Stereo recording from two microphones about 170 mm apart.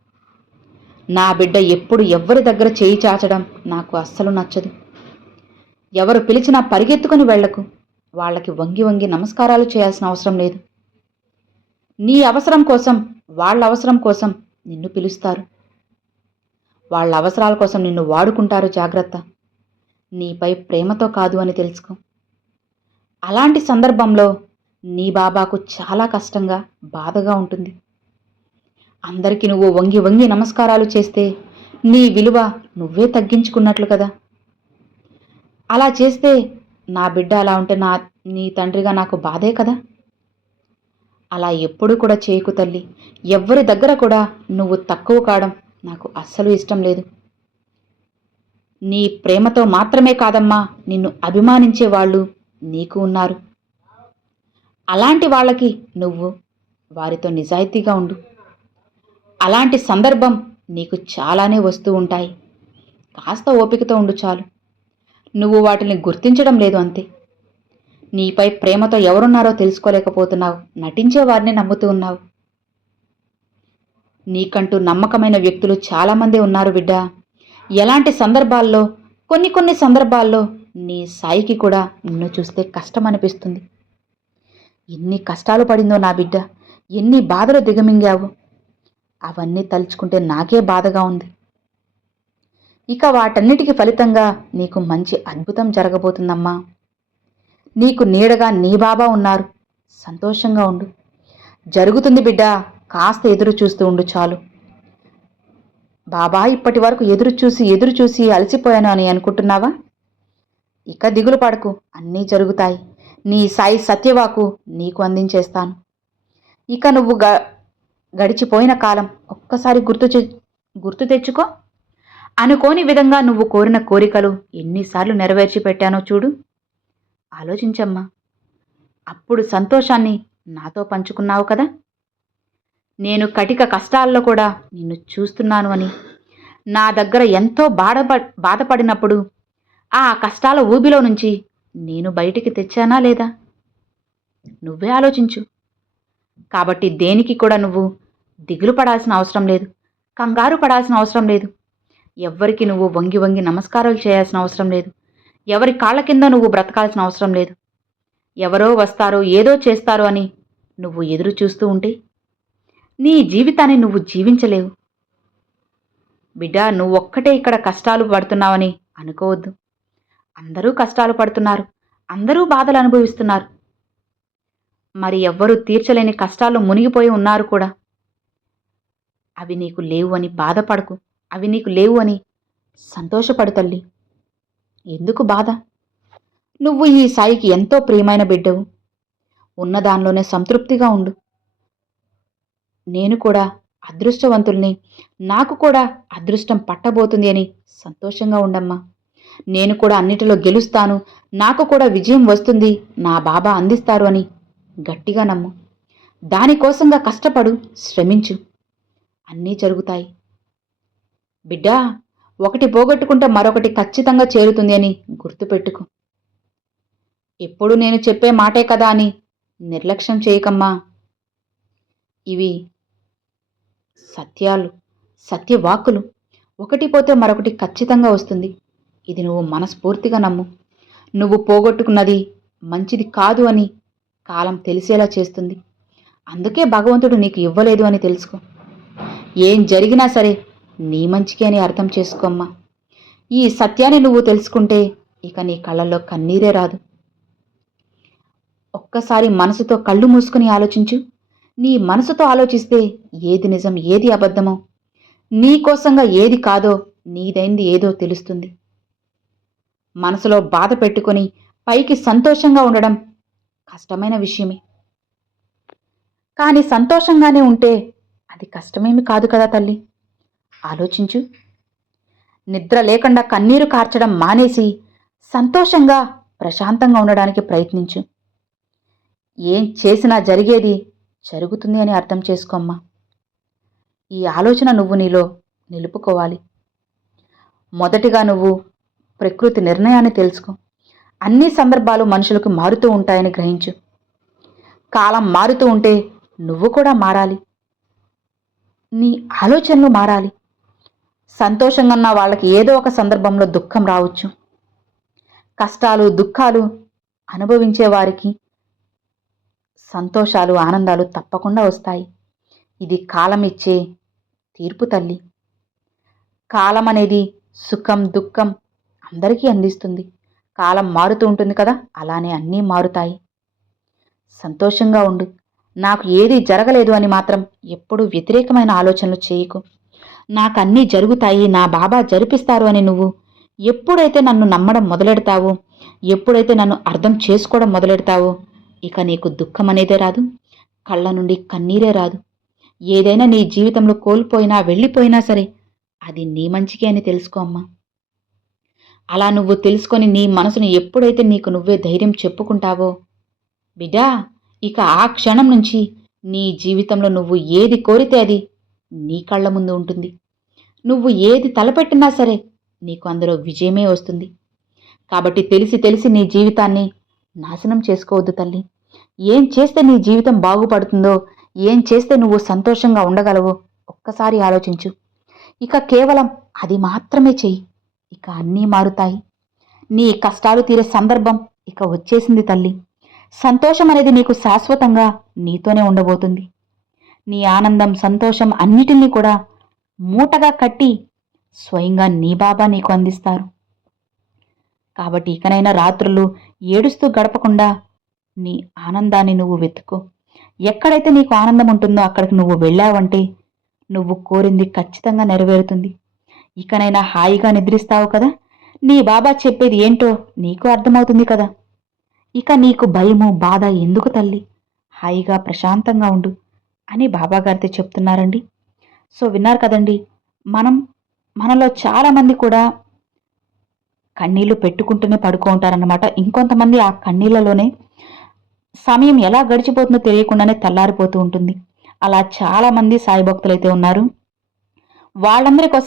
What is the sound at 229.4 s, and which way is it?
Speech, 20° right (ahead or behind).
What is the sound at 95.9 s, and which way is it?
Speech, 15° left (ahead or behind).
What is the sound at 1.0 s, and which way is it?
Speech, 25° right (ahead or behind).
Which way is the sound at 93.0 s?
15° right (ahead or behind).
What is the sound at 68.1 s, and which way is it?
Speech, 25° right (ahead or behind).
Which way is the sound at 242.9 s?
20° right (ahead or behind).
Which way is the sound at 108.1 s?
10° right (ahead or behind).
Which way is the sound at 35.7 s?
25° right (ahead or behind).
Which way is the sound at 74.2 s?
25° right (ahead or behind).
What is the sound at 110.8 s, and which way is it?
Speech, 15° right (ahead or behind).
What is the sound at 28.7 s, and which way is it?
A woman's voice, 20° right (ahead or behind).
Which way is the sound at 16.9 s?
20° right (ahead or behind).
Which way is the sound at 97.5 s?
15° right (ahead or behind).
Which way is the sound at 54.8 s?
25° right (ahead or behind).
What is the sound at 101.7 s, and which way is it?
Speech, 15° right (ahead or behind).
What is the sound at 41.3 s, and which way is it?
A woman's voice, 25° right (ahead or behind).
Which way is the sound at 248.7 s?
20° right (ahead or behind).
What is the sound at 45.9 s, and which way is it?
Speech, 25° right (ahead or behind).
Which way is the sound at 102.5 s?
10° left (ahead or behind).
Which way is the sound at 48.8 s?
25° right (ahead or behind).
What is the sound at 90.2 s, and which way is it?
Speech, 15° right (ahead or behind).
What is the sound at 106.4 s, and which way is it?
Speech, 15° right (ahead or behind).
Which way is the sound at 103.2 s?
15° right (ahead or behind).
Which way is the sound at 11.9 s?
20° right (ahead or behind).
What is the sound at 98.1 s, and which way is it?
Speech, 15° right (ahead or behind).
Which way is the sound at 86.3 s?
15° left (ahead or behind).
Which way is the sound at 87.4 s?
15° right (ahead or behind).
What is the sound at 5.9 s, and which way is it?
Speech, 20° right (ahead or behind).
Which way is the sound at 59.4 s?
25° right (ahead or behind).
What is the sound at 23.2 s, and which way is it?
A woman's voice, 20° right (ahead or behind).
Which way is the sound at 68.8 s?
25° right (ahead or behind).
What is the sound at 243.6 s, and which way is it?
Speech, 20° right (ahead or behind).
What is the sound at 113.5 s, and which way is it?
Speech, 15° right (ahead or behind).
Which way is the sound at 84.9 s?
20° right (ahead or behind).